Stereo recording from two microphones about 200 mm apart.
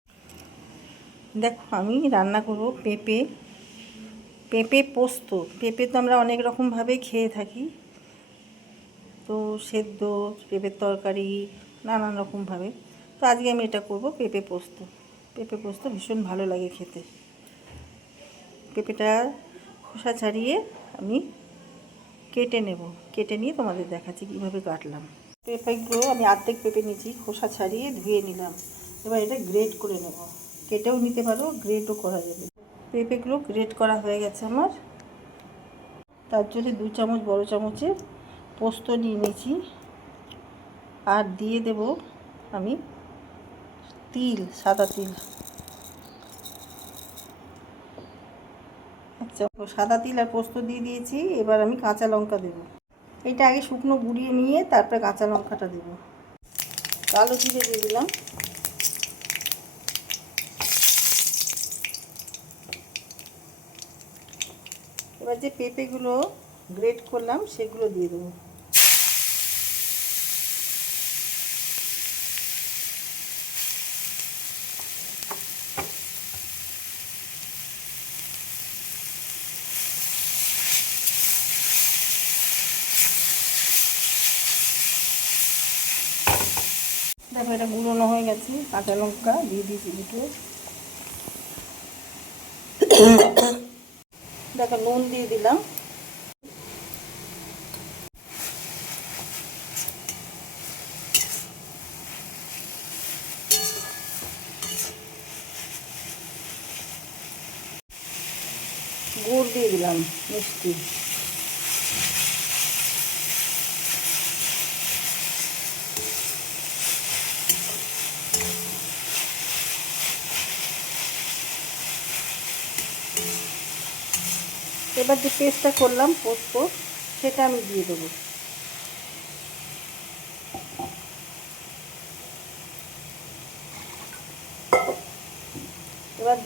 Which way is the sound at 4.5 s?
35° right (ahead or behind).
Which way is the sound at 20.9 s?
25° right (ahead or behind).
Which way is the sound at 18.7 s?
40° right (ahead or behind).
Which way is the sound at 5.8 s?
30° right (ahead or behind).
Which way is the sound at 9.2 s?
25° right (ahead or behind).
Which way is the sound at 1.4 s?
30° right (ahead or behind).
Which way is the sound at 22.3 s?
35° right (ahead or behind).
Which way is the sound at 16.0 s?
35° right (ahead or behind).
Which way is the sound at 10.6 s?
35° right (ahead or behind).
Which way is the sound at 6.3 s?
30° right (ahead or behind).